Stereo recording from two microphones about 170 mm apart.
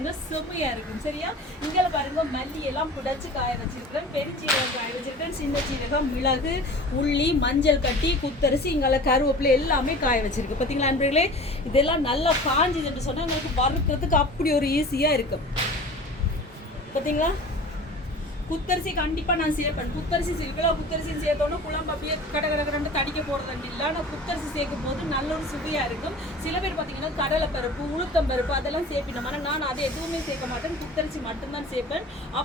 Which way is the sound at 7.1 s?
90° left.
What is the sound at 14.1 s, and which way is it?
A woman's voice, 60° left (ahead or behind).